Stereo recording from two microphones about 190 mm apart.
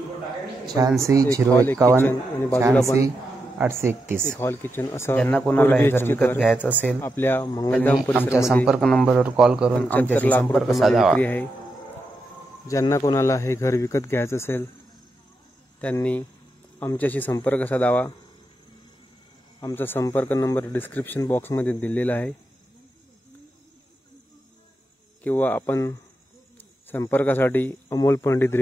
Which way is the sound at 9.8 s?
10° left (ahead or behind).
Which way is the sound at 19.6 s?
10° left (ahead or behind).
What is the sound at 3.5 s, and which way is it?
Speech, 15° right (ahead or behind).